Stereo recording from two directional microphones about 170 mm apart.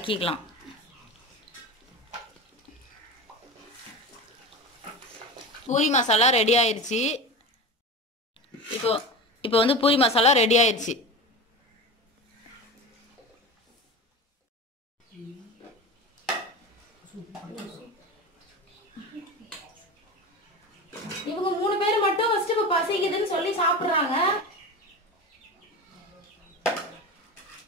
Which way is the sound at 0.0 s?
35° left (ahead or behind).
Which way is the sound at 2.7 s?
50° left (ahead or behind).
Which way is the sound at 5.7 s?
45° left (ahead or behind).